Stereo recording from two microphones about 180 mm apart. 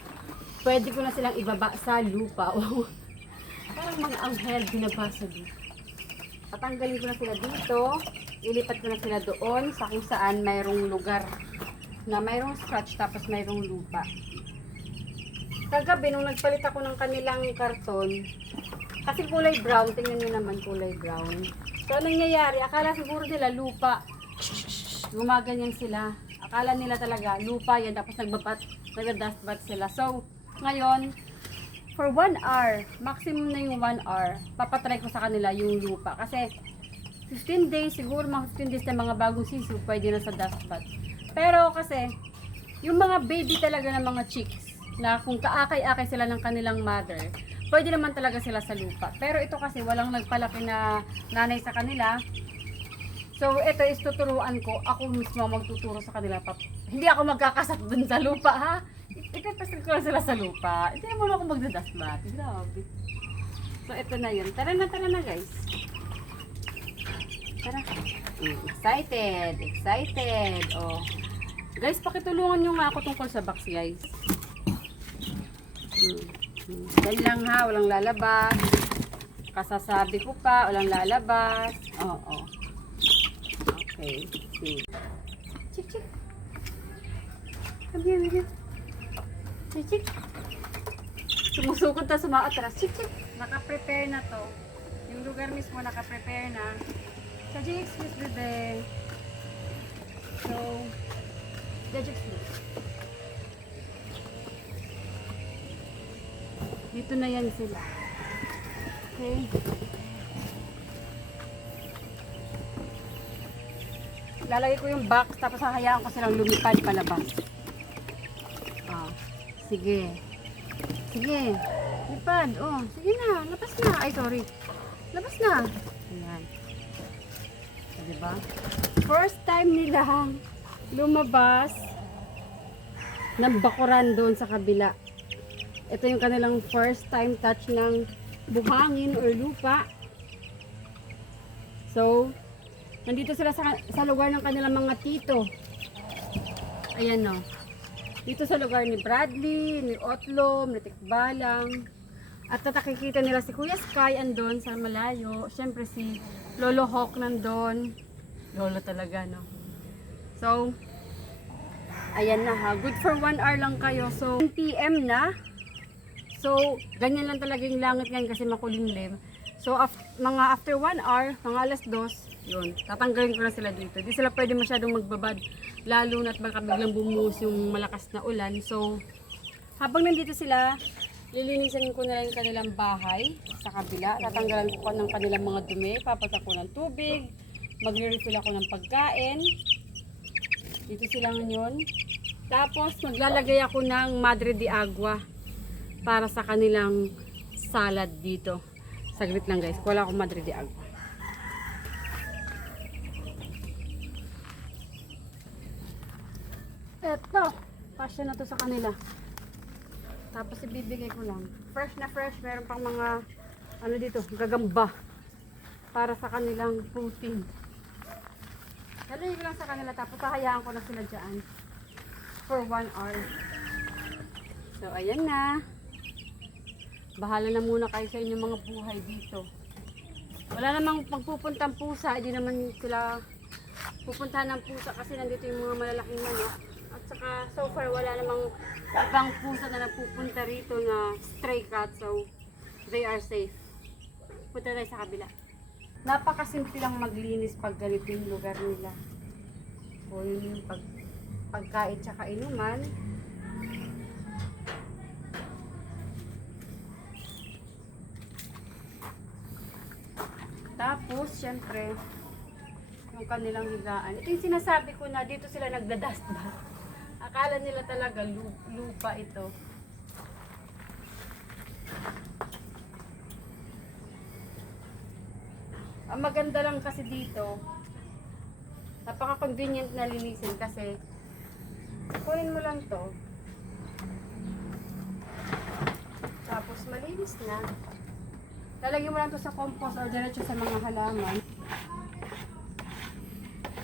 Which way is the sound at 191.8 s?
55° left (ahead or behind).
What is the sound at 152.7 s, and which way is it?
Speech, 20° left (ahead or behind).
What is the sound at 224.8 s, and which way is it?
Speech, 15° left (ahead or behind).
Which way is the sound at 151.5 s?
40° left (ahead or behind).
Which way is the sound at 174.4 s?
10° left (ahead or behind).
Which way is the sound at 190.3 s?
15° left (ahead or behind).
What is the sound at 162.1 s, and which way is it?
Speech, centre (ahead or behind).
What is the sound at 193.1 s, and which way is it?
Speech, 15° left (ahead or behind).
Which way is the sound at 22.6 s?
25° left (ahead or behind).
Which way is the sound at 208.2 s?
30° right (ahead or behind).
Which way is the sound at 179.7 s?
15° left (ahead or behind).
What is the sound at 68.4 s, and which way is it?
Speech, centre (ahead or behind).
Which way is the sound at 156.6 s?
Centre (ahead or behind).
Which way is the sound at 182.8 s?
30° left (ahead or behind).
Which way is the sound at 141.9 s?
40° left (ahead or behind).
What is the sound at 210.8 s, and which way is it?
Speech, centre (ahead or behind).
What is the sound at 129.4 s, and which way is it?
Speech, 40° left (ahead or behind).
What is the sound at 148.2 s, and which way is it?
A woman's voice, 35° left (ahead or behind).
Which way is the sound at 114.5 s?
5° right (ahead or behind).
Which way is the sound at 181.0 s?
20° left (ahead or behind).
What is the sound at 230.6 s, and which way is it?
Speech, centre (ahead or behind).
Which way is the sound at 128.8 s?
20° left (ahead or behind).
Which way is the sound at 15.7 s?
10° left (ahead or behind).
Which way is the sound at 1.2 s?
10° right (ahead or behind).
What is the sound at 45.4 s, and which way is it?
Speech, 5° left (ahead or behind).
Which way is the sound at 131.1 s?
40° left (ahead or behind).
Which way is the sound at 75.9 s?
Centre (ahead or behind).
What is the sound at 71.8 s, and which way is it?
Speech, 10° left (ahead or behind).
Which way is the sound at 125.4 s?
Centre (ahead or behind).